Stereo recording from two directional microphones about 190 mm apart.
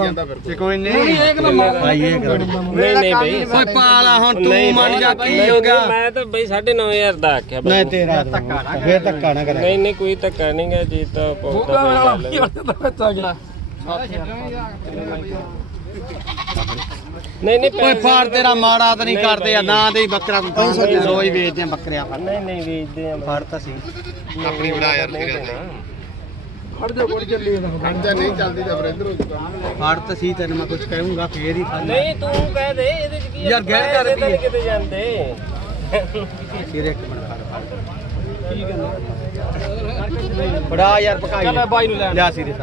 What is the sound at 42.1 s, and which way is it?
Speech, 10° right (ahead or behind).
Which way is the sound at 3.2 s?
35° right (ahead or behind).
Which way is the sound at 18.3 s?
25° right (ahead or behind).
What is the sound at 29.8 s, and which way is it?
Speech, 15° left (ahead or behind).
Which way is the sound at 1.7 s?
50° right (ahead or behind).